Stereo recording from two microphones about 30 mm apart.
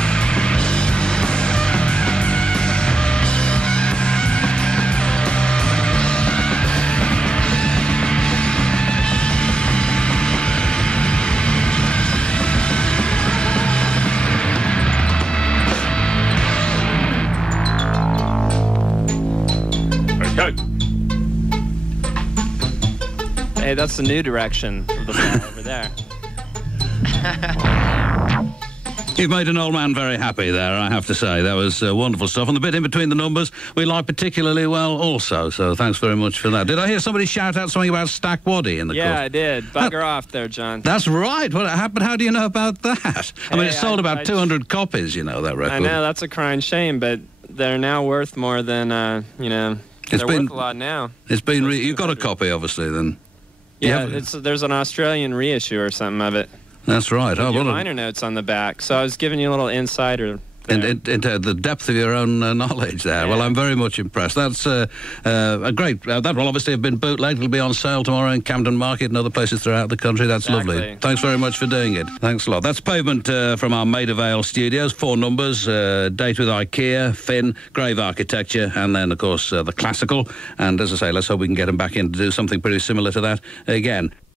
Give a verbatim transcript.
Hey, that's the new direction of the ball over there. You've made an old man very happy there, I have to say. That was uh, wonderful stuff. And the bit in between the numbers, we like particularly well also. So thanks very much for that. Did I hear somebody shout out something about Stack Waddy in the yeah, course? Yeah, I did. Bugger that, off there, John. That's right. What happened? How do you know about that? I hey, mean, it sold I, about I, two hundred copies, you know, that record. I know, that's a crying shame, but they're now worth more than, uh, you know, it's they're been, worth a lot now. It's been, re- you've got a copy, obviously, then. Yeah, it's, there's an Australian reissue or something of it. That's right. Oh, your liner notes on the back. So I was giving you a little insider there. Into in, in the depth of your own uh, knowledge there. Yeah. Well, I'm very much impressed. That's uh, uh, a great... Uh, that will obviously have been bootlegged. It'll be on sale tomorrow in Camden Market and other places throughout the country. That's exactly. Lovely. Thanks very much for doing it. Thanks a lot. That's Pavement uh, from our Maida Vale studios. Four numbers. Uh, date with IKEA, Finn, Grave Architecture, and then, of course, uh, the classical. And as I say, let's hope we can get them back in to do something pretty similar to that again.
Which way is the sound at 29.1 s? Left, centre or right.
Left.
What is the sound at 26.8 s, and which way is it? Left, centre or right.
Music, left.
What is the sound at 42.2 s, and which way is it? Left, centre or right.
Speech, left.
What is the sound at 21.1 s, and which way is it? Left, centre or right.
Music, left.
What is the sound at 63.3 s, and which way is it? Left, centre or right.
Speech, left.